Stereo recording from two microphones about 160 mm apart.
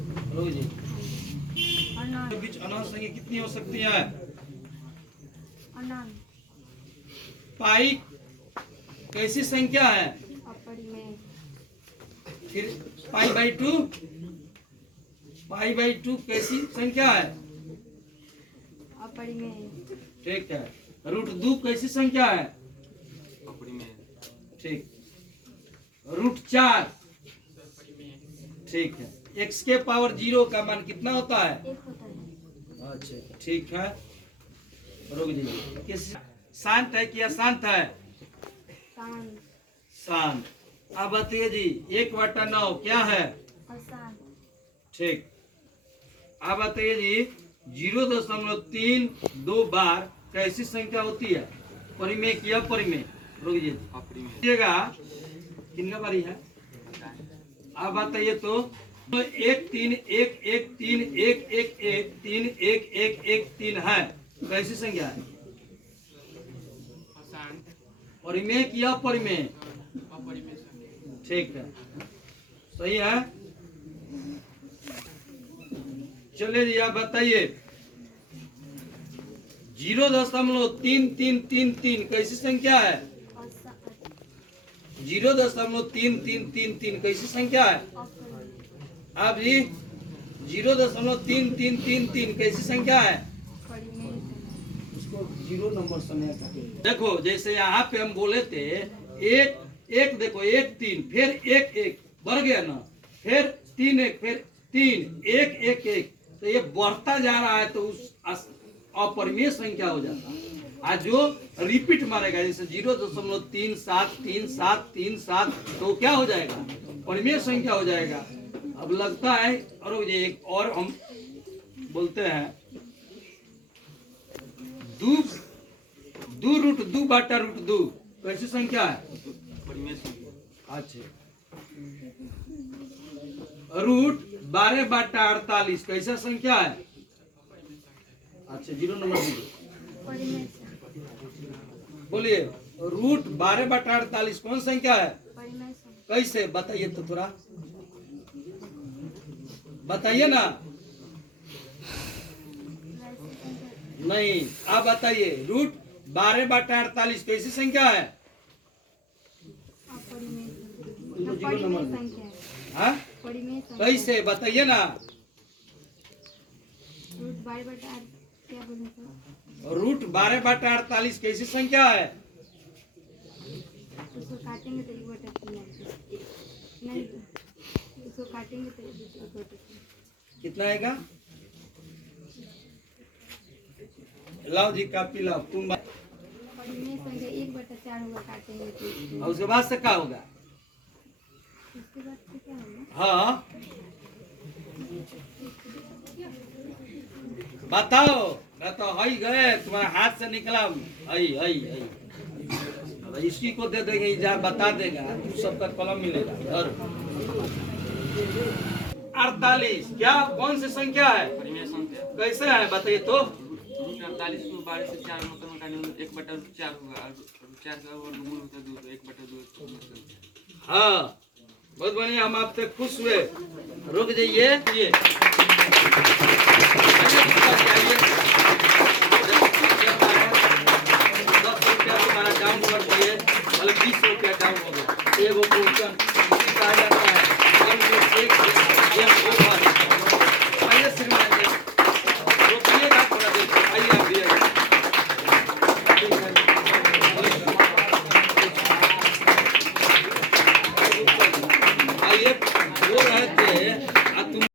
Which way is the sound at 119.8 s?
15° left (ahead or behind).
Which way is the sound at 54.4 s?
10° left (ahead or behind).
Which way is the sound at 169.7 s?
55° left (ahead or behind).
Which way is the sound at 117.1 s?
15° left (ahead or behind).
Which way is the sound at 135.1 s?
10° left (ahead or behind).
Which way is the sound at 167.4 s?
5° left (ahead or behind).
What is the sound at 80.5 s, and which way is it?
A man's voice, 25° left (ahead or behind).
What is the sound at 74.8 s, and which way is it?
Snake, 15° left (ahead or behind).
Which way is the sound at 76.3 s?
10° left (ahead or behind).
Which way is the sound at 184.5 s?
50° left (ahead or behind).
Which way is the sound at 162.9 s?
Centre (ahead or behind).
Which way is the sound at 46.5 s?
10° left (ahead or behind).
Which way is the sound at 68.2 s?
10° left (ahead or behind).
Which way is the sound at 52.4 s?
10° left (ahead or behind).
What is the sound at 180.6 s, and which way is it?
Speech, 55° left (ahead or behind).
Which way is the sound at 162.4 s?
Centre (ahead or behind).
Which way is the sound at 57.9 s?
5° left (ahead or behind).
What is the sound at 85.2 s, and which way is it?
Speech, 50° left (ahead or behind).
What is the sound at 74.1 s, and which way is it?
Vehicle, 15° left (ahead or behind).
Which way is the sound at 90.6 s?
55° left (ahead or behind).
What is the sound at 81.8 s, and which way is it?
Speech, 45° left (ahead or behind).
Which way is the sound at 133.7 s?
15° left (ahead or behind).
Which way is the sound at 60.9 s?
5° left (ahead or behind).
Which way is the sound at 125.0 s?
20° left (ahead or behind).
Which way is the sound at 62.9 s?
5° left (ahead or behind).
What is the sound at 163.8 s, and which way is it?
Speech, 70° left (ahead or behind).